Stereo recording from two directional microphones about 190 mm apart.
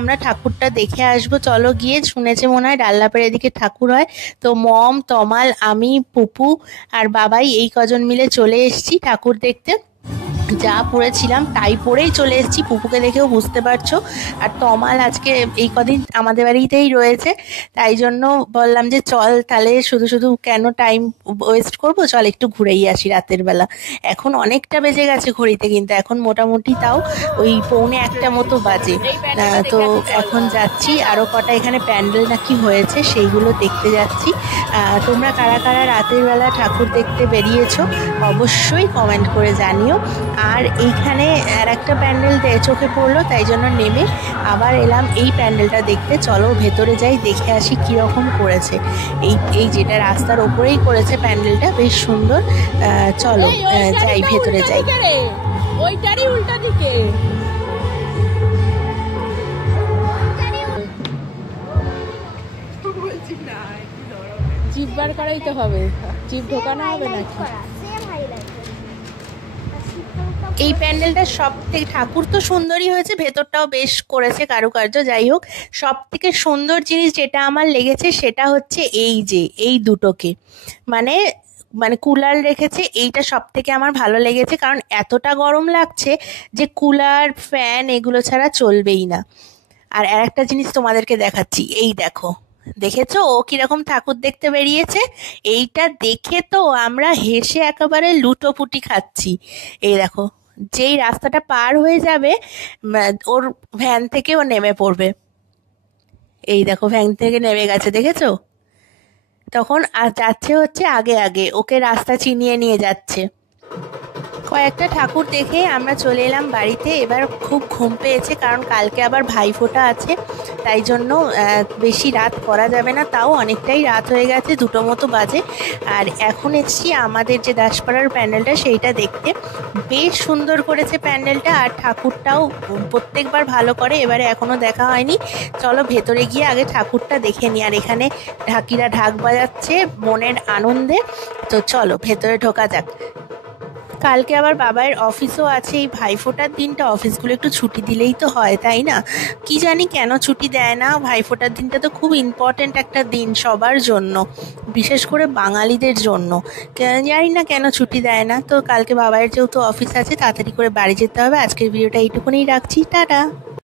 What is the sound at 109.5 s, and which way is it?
Speech, 55° right (ahead or behind).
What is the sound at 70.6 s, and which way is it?
A woman's voice, 50° right (ahead or behind).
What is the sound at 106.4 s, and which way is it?
Speech, 55° right (ahead or behind).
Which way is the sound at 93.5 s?
55° right (ahead or behind).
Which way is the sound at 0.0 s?
55° right (ahead or behind).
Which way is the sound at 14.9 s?
55° right (ahead or behind).